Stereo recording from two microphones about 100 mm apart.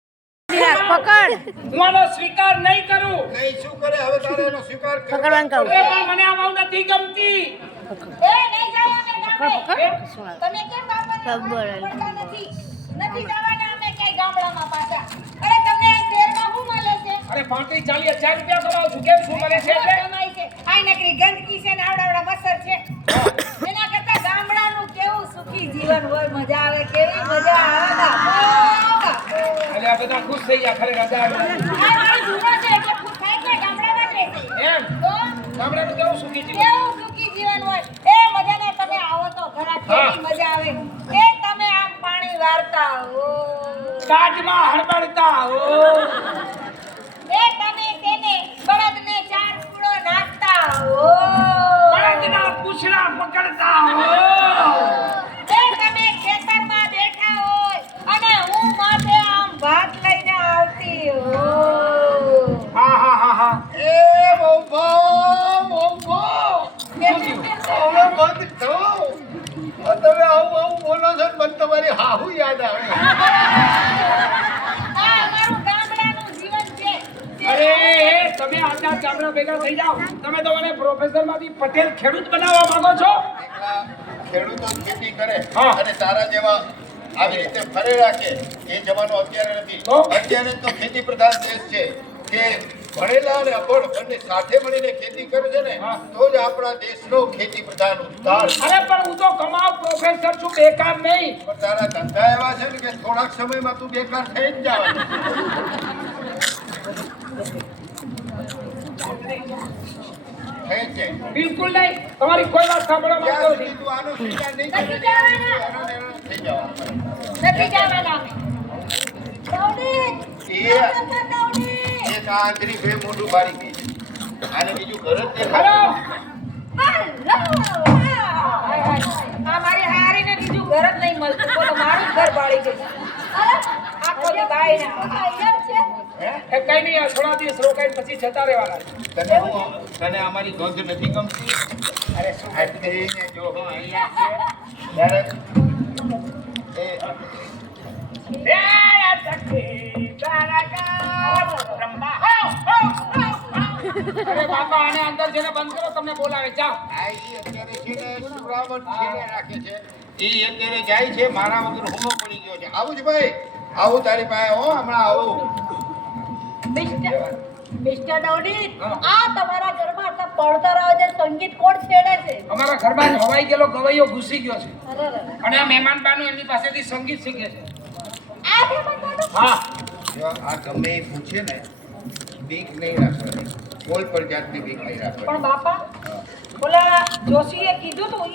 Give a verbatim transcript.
પકડ હું આનો સ્વીકાર નહીં કરું. નહીં શું કરે હવે તારે એનો સ્વીકાર કર. પકડવાનું કહું પણ મને આ બહુ નથી ગમતી. એ નહીં જાવ અમે ગામડે. તમે કેમ બાપા પડતા નથી નથી જવાના અમે કઈ ગામડામાં પાછા. અરે તમને આ શહેરમાં શું મળે છે? અરે પાંત્રીસ ચાલીસ હજાર રૂપિયા કમાઉં છું. કેમ શું મળે છે? એટલે કમાઈ છે. આ નકરી ગંદકી છે ને આવડાવડા મસર છે. એના કરતા ગામડાનું કેવું સુખી જીવન હોય, મજા આવે. કેવી મજા આવે. અલે આ બધા ખુશ થઈ ગયા ખરે રાજા. આ મારી જૂનો છે એટલે ખુશ થાય કે ગામડામાં જ રહેશે. એમ તો ગામડાનું કેવું સુખી જીવન. કેવું સુખી જીવન હોય. એ મજાને તમે આવો તો ઘણા કેવી મજા આવે. એ તમે આમ પાણી વારતા હો, કાજમાં હળબળતા હો. એ તમે તેને બળદને ચાર પૂળો નાખતા હો, બળદના પૂછડા પકડતા હો. એ તમે ખેતરમાં બેઠા હોય અને હું માથે આમ ભાત લઈને આવતી હો. હા હા હા હા. એ બહુ બહુ બહુ બહુ ઓલો બંધ થો. તમે આવું આવું બોલો છો મને તમારી હાહુ યાદ આવે. આ મારું ગામડાનું જીવન છે. અરે તમે આટલા ગામડા ભેગા થઈ જાઓ. તમે તો મને પ્રોફેસર માંથી પટેલ ખેડૂત બનાવવા માંગો છો. ખેડૂતો ખેતી કરે અને તારા જેવા આવી રીતે ફરે રાખે એ જવાનો અત્યારે નથી. અત્યારે તો ખેતી પ્રધાન દેશ છે કે ભણેલા અને અભણ બંને સાથે મળીને ખેતી કરે છે ને તો જ આપણા દેશનો ખેતી પ્રધાન ઉદ્ધાર. અરે પણ હું તો કમાવ પ્રોફેસર છું, બેકાર નહીં. પણ તારા ધંધા એવા છે ને કે થોડાક સમયમાં તું બેકાર થઈ જ જવાનું. બિલકુલ નહીં. તમારી કોઈ વાત સાંભળવા માંગતો નથી. તું આનો સ્વીકાર નહીં કરી થઈ જવાનું. નથી જવાના અમે. દોડી એક આંતરી બે મોઢું ભારી ગઈ છે. આને બીજું ઘર જ દેખાય. આ મારી હારીને બીજું ઘર જ નહીં મળતું. બોલો મારું ઘર ભાળી ગયું. આ કોઈ બાઈ ના એમ છે. હે કઈ નહીં. થોડા દિવસ રોકાઈ પછી જતા રહેવાના. તને હું તને અમારી ગંધ નથી ગમતી. અરે શું કરીને જો હો અહીંયા છે ત્યારે એ બેરા સખી તારા રંબા હો હો. અરે બાપા આને અંદર જઈને બંધ કરો. તમને બોલાવે. જાઓ. આ ઈ અત્યારે છે ને સુરાવટ છેડે રાખે છે. ઈ અત્યારે જાય છે. મારા વગર હુમો પડી ગયો છે. આવું જ ભાઈ આવું તારી પાસે હો હમણાં આવું. મિસ્ટર મિસ્ટર દોડી આ તમારા ઘરમાં આટલા પડતર આવે છે. સંગીત કોણ છેડે છે? અમારા ઘરમાં હવાઈ ગયેલો ગવૈયો ઘૂસી ગયો છે અને આ મહેમાનબાનું એમની પાસેથી સંગીત શીખે છે. આ મહેમાનબાનું હા જો આ ગમે પૂછે ને બીક નહીં રાખવાની. કોઈ પણ જાતની બીક નહીં રાખવાની. પણ બાપા બોલા જોશીએ કીધું તો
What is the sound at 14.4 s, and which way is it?
Speech, 35° left (ahead or behind).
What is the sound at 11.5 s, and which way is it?
Speech, 15° right (ahead or behind).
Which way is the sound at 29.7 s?
30° left (ahead or behind).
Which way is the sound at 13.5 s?
35° left (ahead or behind).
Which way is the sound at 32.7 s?
35° left (ahead or behind).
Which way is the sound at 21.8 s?
30° left (ahead or behind).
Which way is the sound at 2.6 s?
10° left (ahead or behind).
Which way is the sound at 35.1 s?
35° left (ahead or behind).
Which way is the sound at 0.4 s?
25° right (ahead or behind).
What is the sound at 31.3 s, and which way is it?
Chatter, 25° left (ahead or behind).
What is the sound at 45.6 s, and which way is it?
Speech, 15° left (ahead or behind).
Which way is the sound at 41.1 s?
25° left (ahead or behind).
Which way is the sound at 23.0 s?
5° left (ahead or behind).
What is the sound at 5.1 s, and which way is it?
A man's voice, centre (ahead or behind).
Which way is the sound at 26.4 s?
35° left (ahead or behind).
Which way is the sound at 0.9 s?
5° right (ahead or behind).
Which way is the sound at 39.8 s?
20° left (ahead or behind).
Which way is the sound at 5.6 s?
10° left (ahead or behind).